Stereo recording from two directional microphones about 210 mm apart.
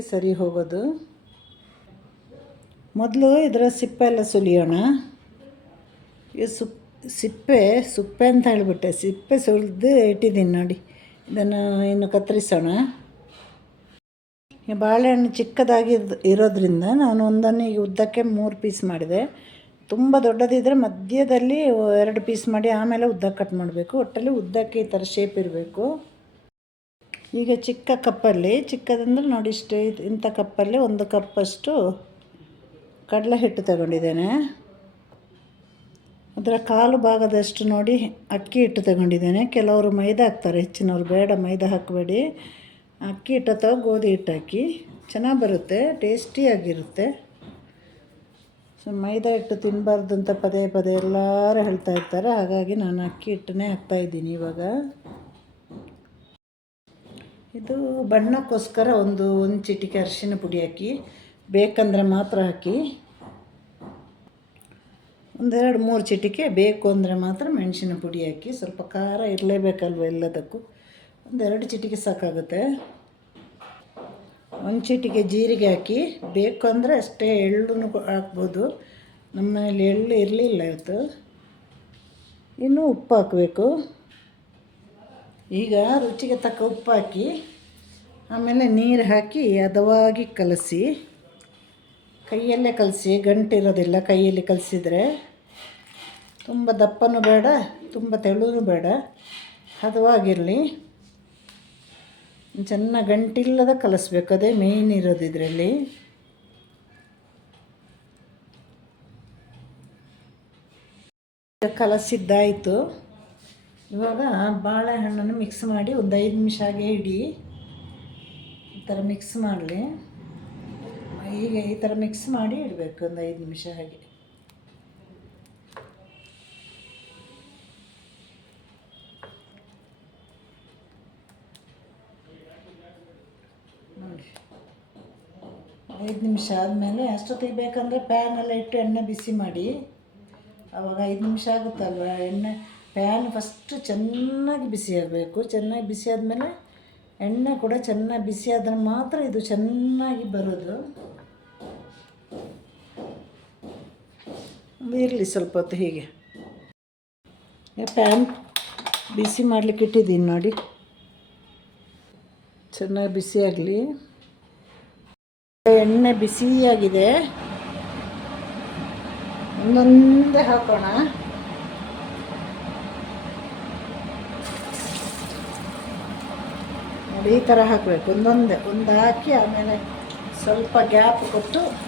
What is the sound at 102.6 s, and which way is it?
A woman's voice, 50° left (ahead or behind).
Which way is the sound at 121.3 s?
45° left (ahead or behind).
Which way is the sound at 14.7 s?
Centre (ahead or behind).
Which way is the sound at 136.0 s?
45° left (ahead or behind).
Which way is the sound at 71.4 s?
50° left (ahead or behind).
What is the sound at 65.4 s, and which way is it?
A woman's voice, 40° left (ahead or behind).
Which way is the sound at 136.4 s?
45° left (ahead or behind).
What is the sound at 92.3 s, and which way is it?
A woman's voice, 55° left (ahead or behind).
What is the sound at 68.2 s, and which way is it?
Speech, 55° left (ahead or behind).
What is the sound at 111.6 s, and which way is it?
A woman's voice, 20° left (ahead or behind).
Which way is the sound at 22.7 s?
Centre (ahead or behind).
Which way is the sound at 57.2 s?
45° left (ahead or behind).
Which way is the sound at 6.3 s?
30° left (ahead or behind).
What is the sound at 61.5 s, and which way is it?
Speech, 35° left (ahead or behind).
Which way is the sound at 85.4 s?
40° left (ahead or behind).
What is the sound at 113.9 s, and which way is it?
Speech, 50° left (ahead or behind).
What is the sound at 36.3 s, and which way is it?
Speech, 30° left (ahead or behind).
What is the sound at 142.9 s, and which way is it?
A woman's voice, 45° left (ahead or behind).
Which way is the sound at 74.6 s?
30° left (ahead or behind).